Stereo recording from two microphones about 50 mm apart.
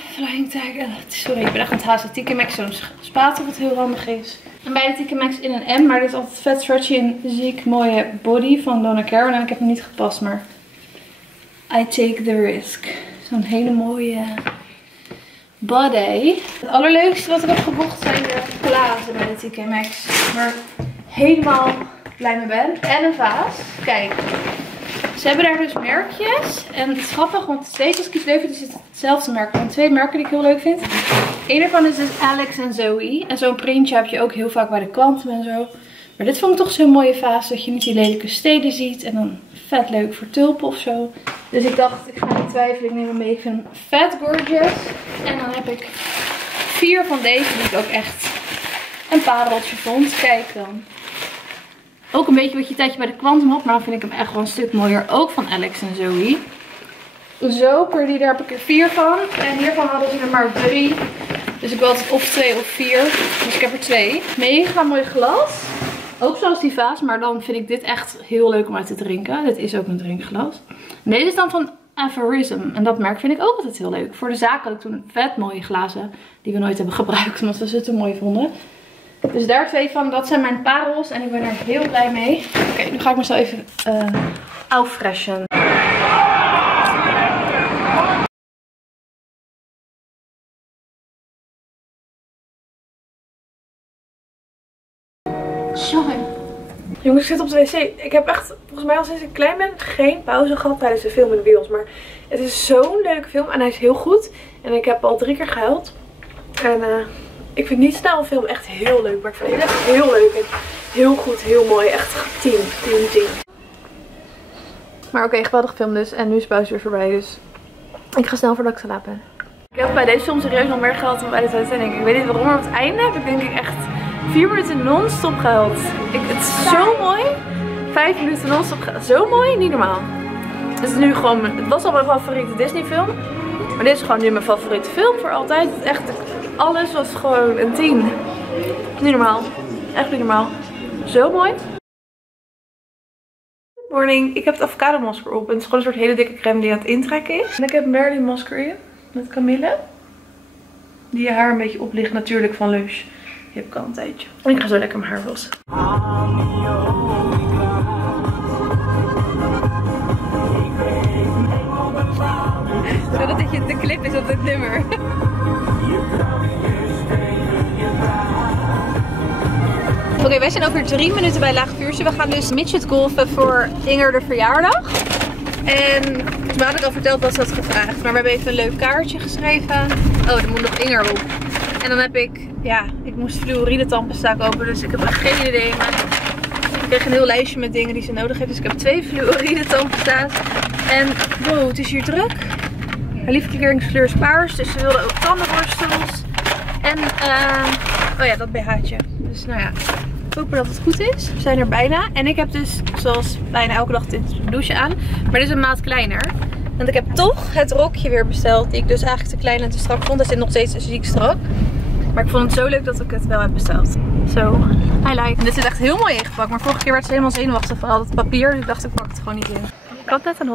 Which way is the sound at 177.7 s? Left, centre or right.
Centre.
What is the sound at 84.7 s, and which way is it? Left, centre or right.
Speech, centre.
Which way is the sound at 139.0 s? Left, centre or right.
Centre.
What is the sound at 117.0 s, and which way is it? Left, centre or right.
A woman's voice, right.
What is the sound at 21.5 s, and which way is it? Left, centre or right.
A woman's voice, centre.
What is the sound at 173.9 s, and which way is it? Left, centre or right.
Speech, centre.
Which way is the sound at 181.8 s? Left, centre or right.
Centre.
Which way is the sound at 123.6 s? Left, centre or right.
Centre.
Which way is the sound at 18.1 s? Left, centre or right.
Left.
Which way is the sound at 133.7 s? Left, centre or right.
Centre.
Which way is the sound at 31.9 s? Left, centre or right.
Right.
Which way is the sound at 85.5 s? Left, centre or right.
Right.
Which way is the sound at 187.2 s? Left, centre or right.
Centre.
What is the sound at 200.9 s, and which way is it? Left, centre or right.
Speech, right.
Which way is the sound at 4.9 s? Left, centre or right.
Right.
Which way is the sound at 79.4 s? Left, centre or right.
Right.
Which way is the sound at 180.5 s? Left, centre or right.
Right.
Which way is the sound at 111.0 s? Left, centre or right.
Centre.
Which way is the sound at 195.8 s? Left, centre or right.
Right.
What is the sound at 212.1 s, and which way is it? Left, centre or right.
Speech, centre.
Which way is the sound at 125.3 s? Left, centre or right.
Centre.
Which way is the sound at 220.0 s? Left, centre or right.
Centre.